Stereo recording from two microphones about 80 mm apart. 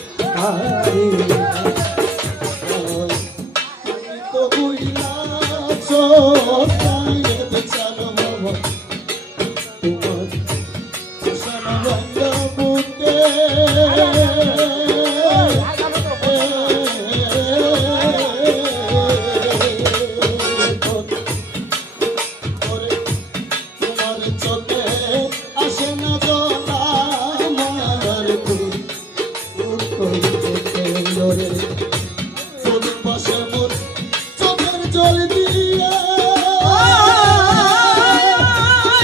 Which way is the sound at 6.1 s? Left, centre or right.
Right.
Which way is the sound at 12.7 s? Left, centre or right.
Right.